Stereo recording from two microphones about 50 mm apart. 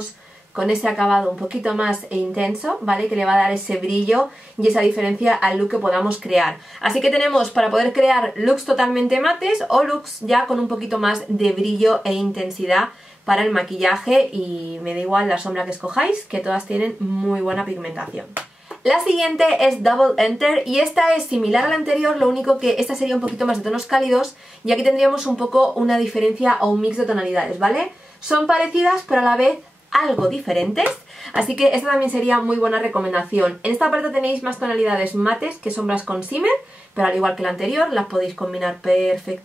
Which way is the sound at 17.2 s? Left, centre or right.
Centre.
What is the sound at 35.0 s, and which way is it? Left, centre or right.
Speech, right.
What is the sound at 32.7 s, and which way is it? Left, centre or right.
Speech, centre.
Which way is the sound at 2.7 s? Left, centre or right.
Centre.